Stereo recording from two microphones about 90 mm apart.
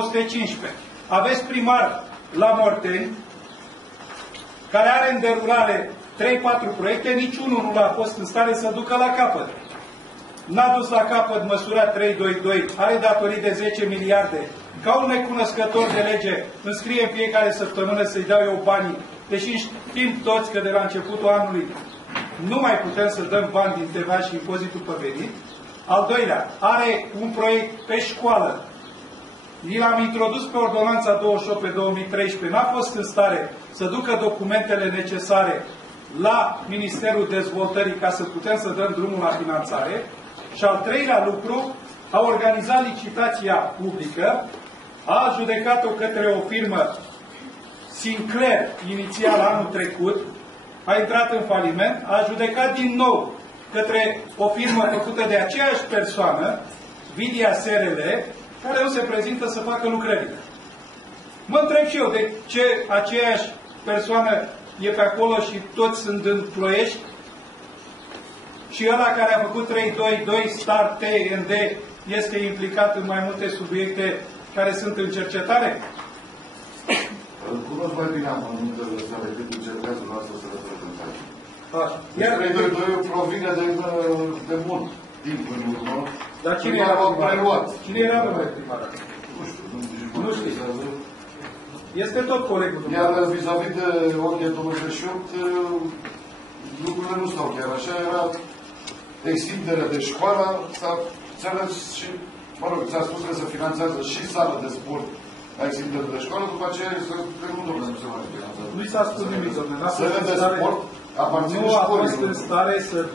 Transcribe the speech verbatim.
două sute cincisprezece. Aveți primar la Morteni, care are în derulare trei patru proiecte, niciunul nu l-a fost în stare să ducă la capăt. N-a dus la capăt măsura trei doi doi, are datorii de zece miliarde. Ca un necunoscător de lege, îmi scrie în fiecare săptămână să-i dau eu banii, deși știm toți că de la începutul anului nu mai putem să dăm bani din T V A și impozitul pe venit. Al doilea, are un proiect pe școală. I l-am introdus pe ordonanța douăzeci și opt pe două mii treisprezece. N-a fost în stare să ducă documentele necesare la Ministerul Dezvoltării ca să putem să dăm drumul la finanțare. Și al treilea lucru, a organizat licitația publică, a judecat-o către o firmă Sinclair, inițial anul trecut, a intrat în faliment, a judecat din nou către o firmă făcută de aceeași persoană, Vidia S R L, care nu se prezintă să facă lucrările. Mă întreb și eu de ce aceeași persoană e pe acolo și toți sunt în Ploiești și ăla care a făcut trei doi doi Star T N D este implicat în mai multe subiecte care sunt în cercetare? Îl cunosc mai bine amănuntele astea decât încercați dumneavoastră să le prezentați. trei doi doi provine de, de mult timp în urmă. Dar cine era preluat? Cine era numai primar? Nu știu. Nu știu. Este tot colegul dumneavoastră. Iar vis-a-vis de O G douăzeci și opt, lucrurile nu stau chiar așa. Era extinderea de școală, s-a înțeles și, mă rog, ți-a spus că se finanțează și sală de sport la extindere de școală, după aceea să nu domnule, nu se mai finanțează. Nu i s-a spus nimic, domnule. Săle de sport aparține școlii. Nu a fost în stare să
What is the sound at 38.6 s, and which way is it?
Speech, 15° left (ahead or behind).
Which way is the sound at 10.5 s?
Centre (ahead or behind).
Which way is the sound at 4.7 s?
Centre (ahead or behind).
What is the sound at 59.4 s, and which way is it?
A man's voice, 5° left (ahead or behind).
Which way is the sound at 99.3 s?
Centre (ahead or behind).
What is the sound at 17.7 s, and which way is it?
A man's voice, 15° left (ahead or behind).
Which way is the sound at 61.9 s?
15° left (ahead or behind).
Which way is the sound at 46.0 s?
5° left (ahead or behind).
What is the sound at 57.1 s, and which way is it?
A man's voice, 15° left (ahead or behind).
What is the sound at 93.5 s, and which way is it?
A man's voice, centre (ahead or behind).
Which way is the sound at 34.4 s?
Centre (ahead or behind).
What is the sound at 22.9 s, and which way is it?
A man's voice, 5° left (ahead or behind).